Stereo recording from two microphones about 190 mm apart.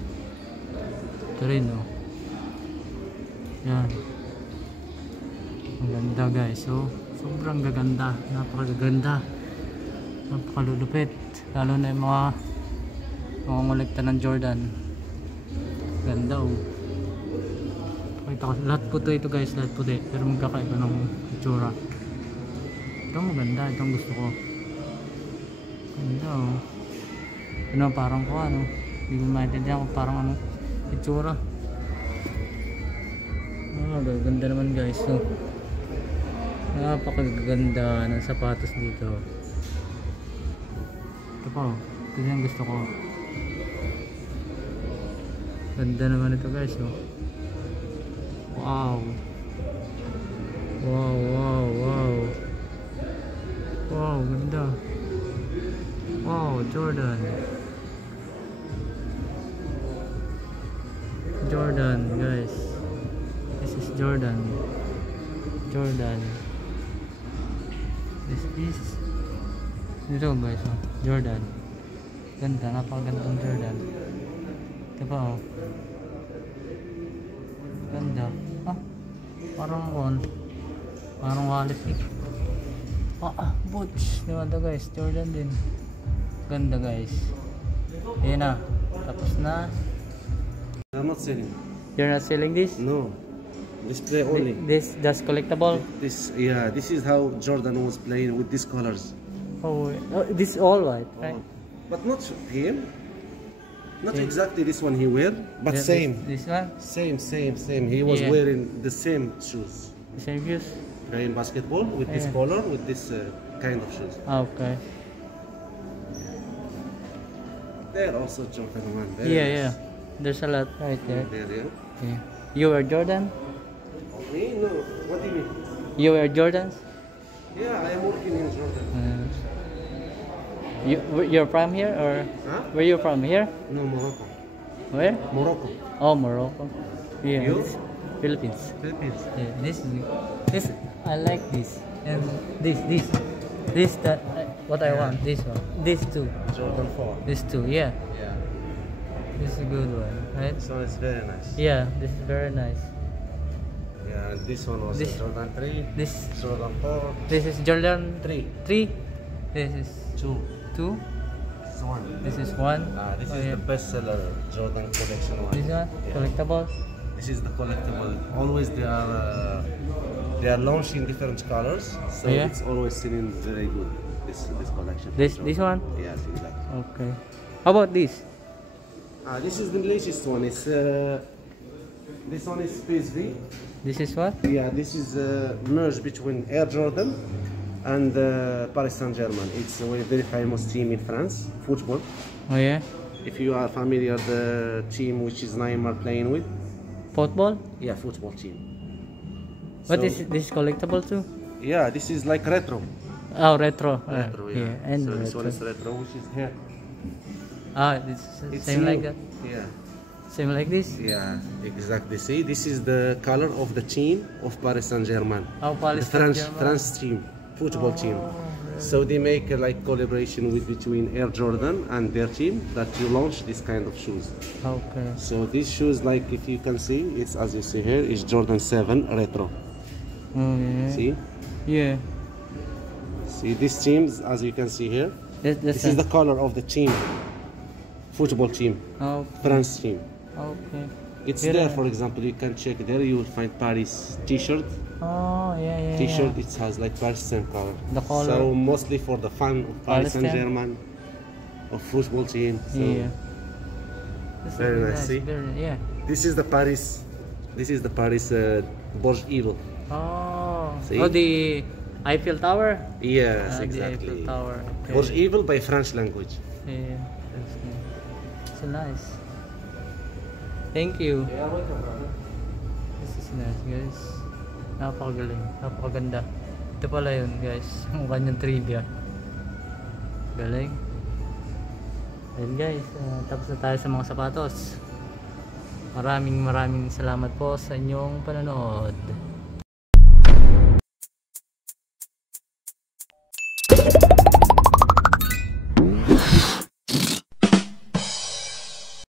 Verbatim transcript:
Ito rin, oh. Yan. Ang ganda, guys. So, sobrang gaganda. Napakaganda. Napakalulupit. Lalo na yung mga mga ngolekta ng Jordan. Ganda, oh. Pakita ko. Lahat puti ito, guys. Lahat puti. Pero magkakaiba ng itsura. Ito maganda. Ito ang gusto ko. Ganda, oh. Ano, parang ko, ano. Hindi ko maintindihan kung parang ano itsura. Ah, ganda naman, guys. So, napakaganda ng sapatos dito. Ito po. Ito yung gusto ko. Ganda naman ito, guys. Oh. Wow. Wow, wow, wow. Wow, ganda. Wow, Jordan. Jordan, guys. This is Jordan. Jordan. This is ito, guys. Oh. Jordan. Ganda, napakagandang Jordan. Ito pa, oh. Ganda. Ah, parang on. Parang wallet eh. Ah, ah, boots. Diba ito, guys? Jordan din. Ganda, guys. Ayan na. Tapos na. I'm not selling. You're not selling this? No. Display only. This just collectible? This, yeah. This is how Jordan was playing with these colors. Oh, oh this all white, right? Oh. But not him. Not yeah. exactly this one he wear, but yeah, same. This, this one? Same, same, same. He was yeah. wearing the same shoes. The same shoes? Playing basketball with yeah. this color, with this uh, kind of shoes. Okay. They're also Jordan one. Very yeah, nice. yeah. There's a lot right there. There, yeah. yeah. You wear Jordan? Me? No. What do you mean? You wear Jordans? Yeah, I am working in Jordan. Uh, you you're from here or? Huh? Where you from? Here? No, Morocco. Where? Morocco. Oh, Morocco. Yeah. You? Philippines. Philippines. Yeah, this this I like this and this this this that uh, what I yeah. want. This one. This two. Jordan four. This two. Yeah. Yeah. This is a good one, right? So it's very nice. Yeah, this is very nice. Yeah, this one was this, Jordan three. This Jordan four. This is Jordan three. Three. This is two. Two. This is one. This is one. Uh, this oh, is yeah. the bestseller Jordan collection one. This one yeah. collectible. This is the collectible. Always they are uh, they are launching different colors, so oh, yeah? it's always selling very good. This this collection. This this one. Yes, exactly. Okay. How about this? Ah, this is the latest one. It's uh, this one is Space V. This is what? Yeah, this is a uh, merge between Air Jordan and uh, Paris Saint-Germain. It's a very famous team in France, football. Oh yeah. If you are familiar with the team which is Neymar playing with. Football? Yeah, football team. What so, is this collectible too? Yeah, this is like retro. Oh, retro. Retro, uh, yeah. yeah. And so retro. This one is retro, which is here. Ah, it's, it's same new. Like that? Yeah. Same like this? Yeah, exactly. See, this is the color of the team of Paris Saint-Germain. Oh, Paris Saint-Germain. France team, football oh, team. Really? So they make a like collaboration with between Air Jordan and their team that you launch this kind of shoes. Okay. So these shoes, like if you can see, it's as you see here, is Jordan seven retro. Oh yeah. See? Yeah. See these teams, as you can see here. That, this is the color of the team. Football team, okay. France team. Okay. It's yeah. there, for example, you can check there, you will find Paris t-shirt. Oh, yeah, yeah. T-shirt, yeah. it has like Paris same color. The color. So mostly for the fan of Paris Saint-Germain, of football team. So yeah. This very nice. nice. See? Very, yeah. This is the Paris. This is the Paris uh, Burj Evil. Oh. See? Oh, the Eiffel Tower. Yes, uh, exactly. The Eiffel Tower. Okay. Burj Evil by French language. Yeah. That's good. So nice. Thank you. Yeah, welcome, brother. This is nice, guys. Napakagaling, napakaganda. Ito pala yun, guys. Ang kanyang trivia. Galing. Ayun, guys. Uh, tapos na tayo sa mga sapatos. Maraming maraming salamat po sa inyong panonood.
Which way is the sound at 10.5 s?
Centre (ahead or behind).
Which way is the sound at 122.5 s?
5° right (ahead or behind).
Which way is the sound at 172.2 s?
25° right (ahead or behind).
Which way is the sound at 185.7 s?
15° left (ahead or behind).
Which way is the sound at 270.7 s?
Centre (ahead or behind).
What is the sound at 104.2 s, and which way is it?
Speech, 60° right (ahead or behind).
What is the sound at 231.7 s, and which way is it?
A man's voice, centre (ahead or behind).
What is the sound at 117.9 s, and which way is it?
A man's voice, 65° right (ahead or behind).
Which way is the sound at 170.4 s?
45° right (ahead or behind).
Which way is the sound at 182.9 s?
15° left (ahead or behind).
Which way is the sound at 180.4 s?
60° left (ahead or behind).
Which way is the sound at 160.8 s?
5° left (ahead or behind).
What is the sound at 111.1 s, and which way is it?
Speech, 50° right (ahead or behind).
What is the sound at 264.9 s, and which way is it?
A man's voice, 70° right (ahead or behind).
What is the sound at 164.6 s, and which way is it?
Speech, 45° right (ahead or behind).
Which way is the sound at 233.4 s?
35° right (ahead or behind).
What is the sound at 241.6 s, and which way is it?
A man's voice, 35° right (ahead or behind).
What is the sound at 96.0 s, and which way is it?
Speech, 50° right (ahead or behind).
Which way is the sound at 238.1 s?
45° right (ahead or behind).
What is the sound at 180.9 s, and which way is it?
Speech, 40° left (ahead or behind).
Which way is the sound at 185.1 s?
25° left (ahead or behind).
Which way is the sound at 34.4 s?
5° right (ahead or behind).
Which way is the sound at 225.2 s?
35° right (ahead or behind).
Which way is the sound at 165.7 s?
10° right (ahead or behind).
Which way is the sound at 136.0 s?
5° right (ahead or behind).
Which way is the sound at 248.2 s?
40° right (ahead or behind).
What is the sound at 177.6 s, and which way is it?
Speech, 5° right (ahead or behind).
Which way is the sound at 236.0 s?
40° right (ahead or behind).